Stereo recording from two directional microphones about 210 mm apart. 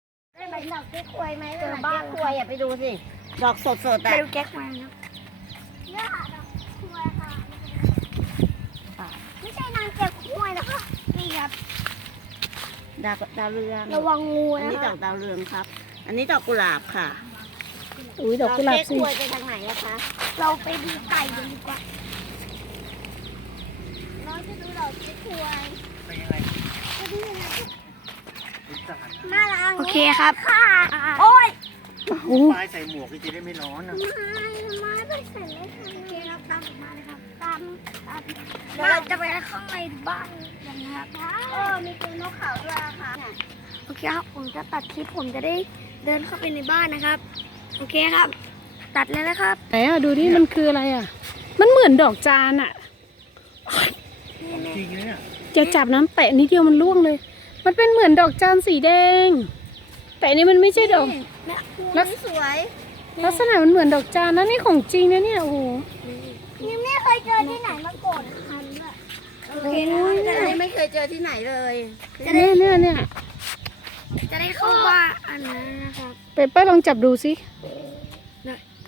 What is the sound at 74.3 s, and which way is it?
A woman's voice, 50° left (ahead or behind).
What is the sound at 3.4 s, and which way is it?
Speech, 30° right (ahead or behind).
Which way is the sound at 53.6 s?
30° left (ahead or behind).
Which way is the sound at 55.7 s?
25° left (ahead or behind).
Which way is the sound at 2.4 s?
15° right (ahead or behind).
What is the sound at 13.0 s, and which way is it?
Speech, 40° right (ahead or behind).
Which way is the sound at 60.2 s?
25° left (ahead or behind).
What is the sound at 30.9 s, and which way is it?
Speech, 10° right (ahead or behind).